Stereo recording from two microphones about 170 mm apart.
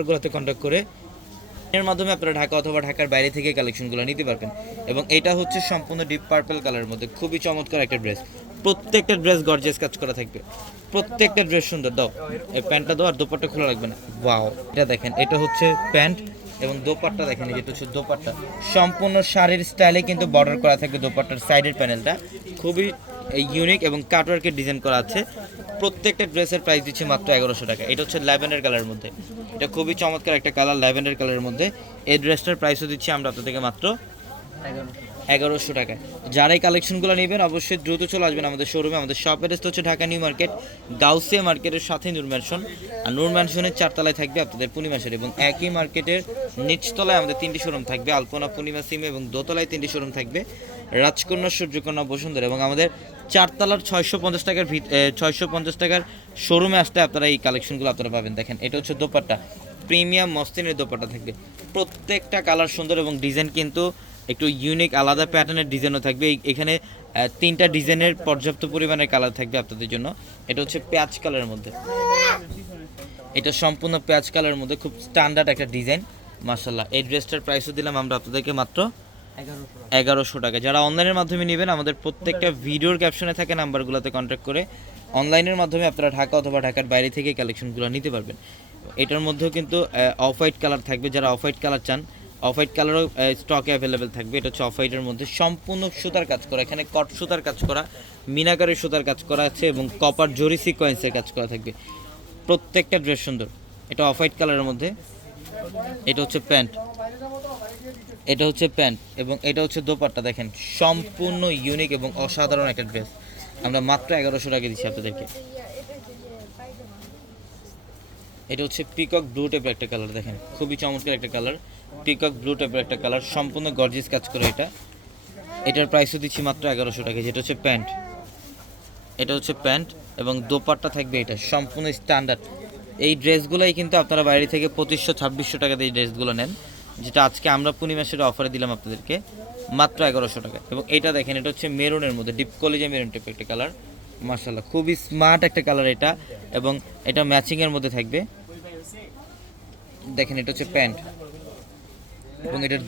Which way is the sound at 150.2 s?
60° right (ahead or behind).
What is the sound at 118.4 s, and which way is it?
A man's voice, 55° right (ahead or behind).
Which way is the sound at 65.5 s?
40° right (ahead or behind).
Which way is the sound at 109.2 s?
70° right (ahead or behind).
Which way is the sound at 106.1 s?
50° right (ahead or behind).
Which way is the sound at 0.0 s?
55° right (ahead or behind).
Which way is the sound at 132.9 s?
60° right (ahead or behind).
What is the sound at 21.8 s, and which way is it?
Speech, 50° right (ahead or behind).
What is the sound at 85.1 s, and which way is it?
Speech, 65° right (ahead or behind).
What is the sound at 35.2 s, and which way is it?
A man's voice, 50° right (ahead or behind).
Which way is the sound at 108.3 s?
55° right (ahead or behind).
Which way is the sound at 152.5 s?
65° right (ahead or behind).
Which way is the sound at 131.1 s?
60° right (ahead or behind).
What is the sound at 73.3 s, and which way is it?
A man's voice, 65° right (ahead or behind).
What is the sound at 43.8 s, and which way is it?
A man's voice, 55° right (ahead or behind).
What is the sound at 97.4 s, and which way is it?
A man's voice, 35° right (ahead or behind).